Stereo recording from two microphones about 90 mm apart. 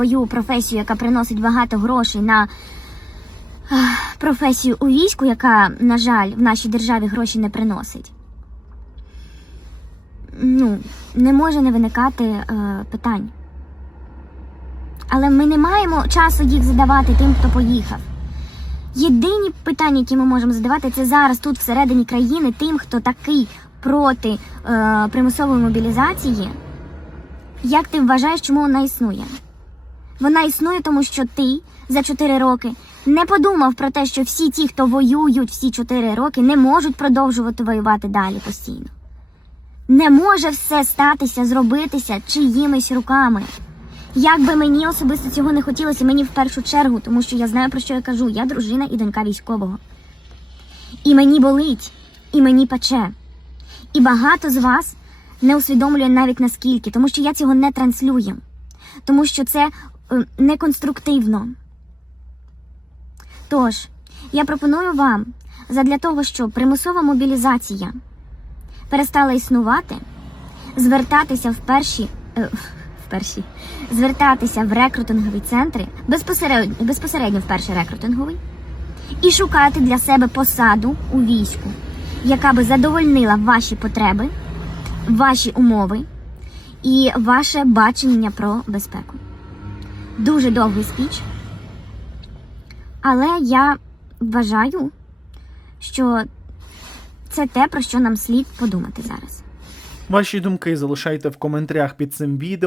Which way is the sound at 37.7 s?
35° right (ahead or behind).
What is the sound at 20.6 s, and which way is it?
Speech, 20° right (ahead or behind).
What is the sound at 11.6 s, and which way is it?
Speech, 35° right (ahead or behind).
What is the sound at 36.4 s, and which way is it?
Speech, 5° right (ahead or behind).